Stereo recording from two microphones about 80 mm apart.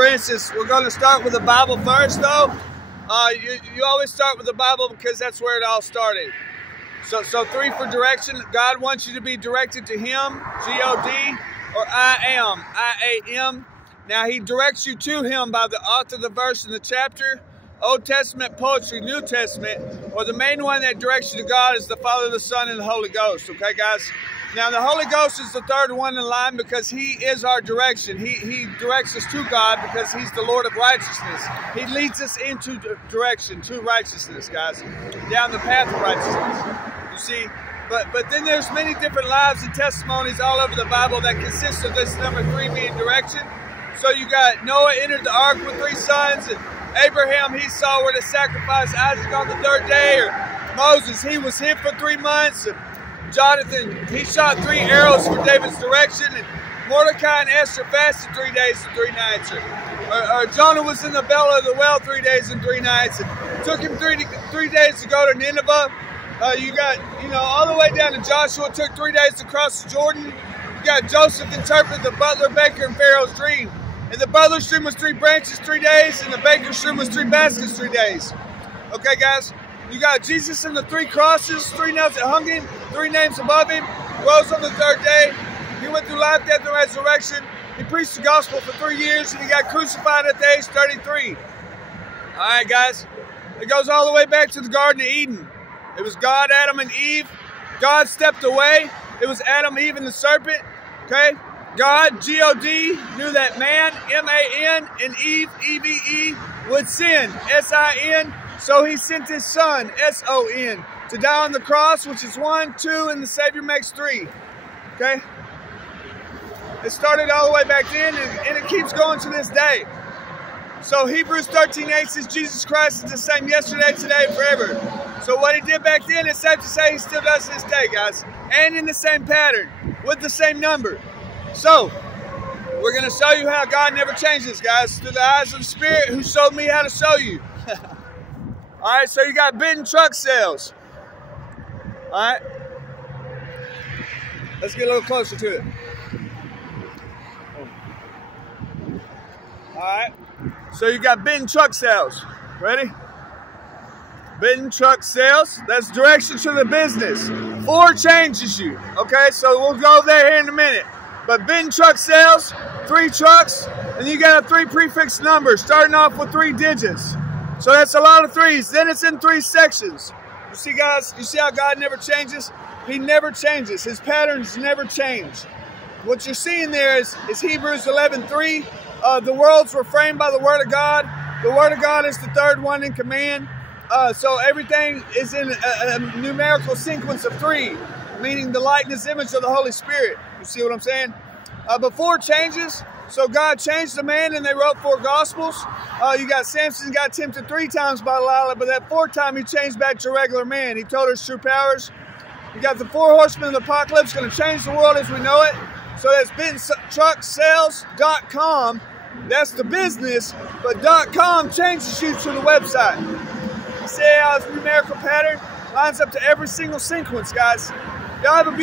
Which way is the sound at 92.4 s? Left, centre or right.
Centre.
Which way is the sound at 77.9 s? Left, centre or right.
Centre.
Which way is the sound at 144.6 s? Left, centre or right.
Left.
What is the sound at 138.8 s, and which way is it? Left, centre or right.
Speech, right.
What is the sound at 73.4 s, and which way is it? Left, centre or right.
Speech, centre.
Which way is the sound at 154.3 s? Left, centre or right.
Centre.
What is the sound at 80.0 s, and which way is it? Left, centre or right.
A man's voice, centre.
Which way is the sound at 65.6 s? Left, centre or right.
Centre.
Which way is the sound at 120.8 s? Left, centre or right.
Centre.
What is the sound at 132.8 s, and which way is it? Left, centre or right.
A man's voice, left.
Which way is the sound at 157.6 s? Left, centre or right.
Centre.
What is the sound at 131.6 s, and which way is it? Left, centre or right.
A man's voice, centre.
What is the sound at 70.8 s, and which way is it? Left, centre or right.
Speech, centre.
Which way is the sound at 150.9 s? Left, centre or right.
Centre.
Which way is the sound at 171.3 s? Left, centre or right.
Centre.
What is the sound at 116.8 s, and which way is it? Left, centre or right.
A man's voice, centre.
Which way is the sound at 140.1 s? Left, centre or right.
Centre.